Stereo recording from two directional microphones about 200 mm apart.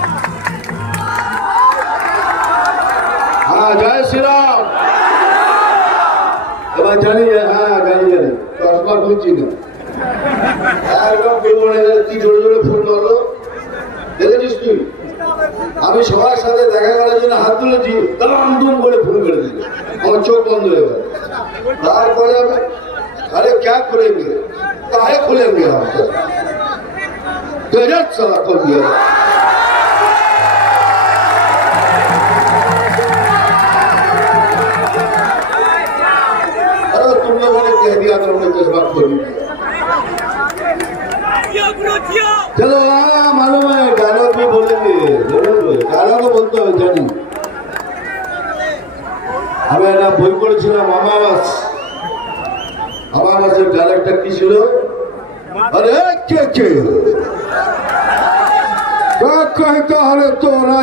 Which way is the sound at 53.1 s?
50° right (ahead or behind).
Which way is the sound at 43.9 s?
45° right (ahead or behind).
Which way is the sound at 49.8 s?
35° right (ahead or behind).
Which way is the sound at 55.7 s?
55° right (ahead or behind).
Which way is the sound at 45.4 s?
40° right (ahead or behind).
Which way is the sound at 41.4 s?
55° right (ahead or behind).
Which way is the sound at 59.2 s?
55° right (ahead or behind).